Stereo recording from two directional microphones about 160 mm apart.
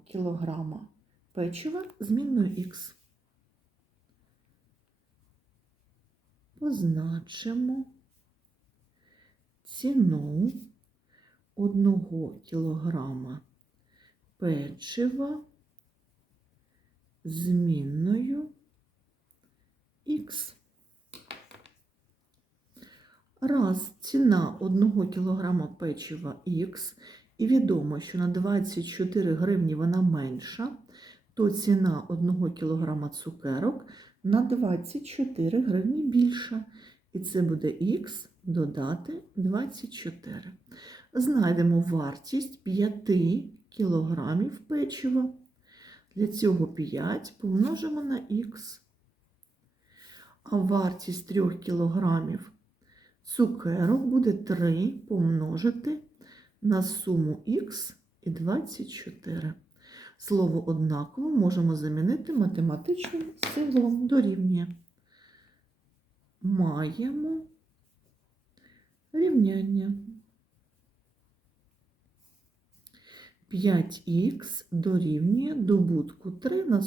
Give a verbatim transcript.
кілограма печива змінною х. Позначимо ціну одного кілограма печива змінною х. Раз ціна одного кілограма печива х, і відомо, що на двадцять чотири гривні вона менша, то ціна одного кілограма цукерок на двадцять чотири гривні більша. І це буде х додати двадцять чотири. Знайдемо вартість п'яти кілограмів печива. Для цього п'ять помножимо на х. А вартість трьох кілограмів цукерок буде три помножити на суму х і двадцять чотири. Слово однаково можемо замінити математичним символом дорівнює. Маємо рівняння. п'ять х дорівнює добутку три на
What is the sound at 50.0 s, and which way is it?
Speech, 25° right (ahead or behind).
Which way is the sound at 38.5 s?
30° right (ahead or behind).